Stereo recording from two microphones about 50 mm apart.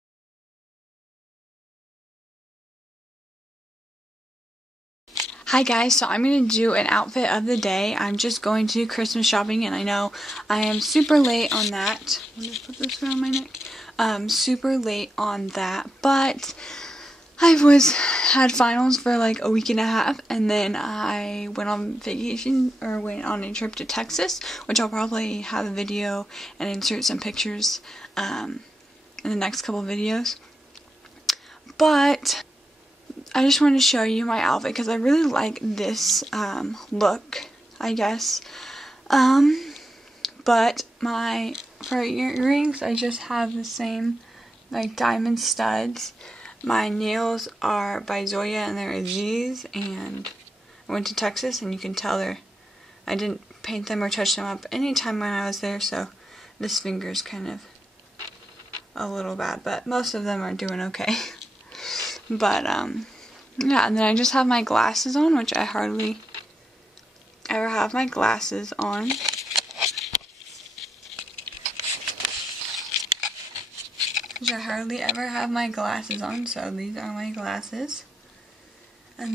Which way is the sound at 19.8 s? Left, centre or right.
Centre.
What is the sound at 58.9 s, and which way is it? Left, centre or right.
Speech, centre.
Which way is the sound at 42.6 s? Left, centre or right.
Right.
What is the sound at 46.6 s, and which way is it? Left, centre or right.
Speech, centre.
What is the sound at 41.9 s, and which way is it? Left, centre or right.
Speech, centre.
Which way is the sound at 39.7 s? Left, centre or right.
Centre.